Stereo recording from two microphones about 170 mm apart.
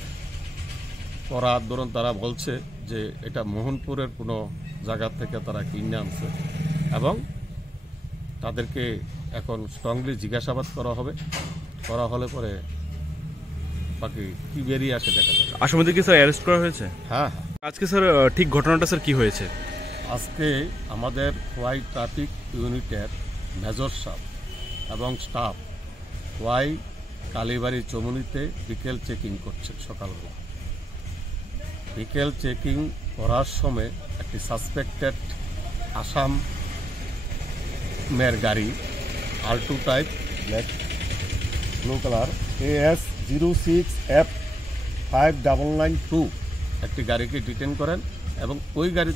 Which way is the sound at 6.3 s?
75° right (ahead or behind).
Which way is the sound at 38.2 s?
5° right (ahead or behind).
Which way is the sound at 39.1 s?
65° right (ahead or behind).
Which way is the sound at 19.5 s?
70° right (ahead or behind).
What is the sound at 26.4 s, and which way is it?
Speech, 5° right (ahead or behind).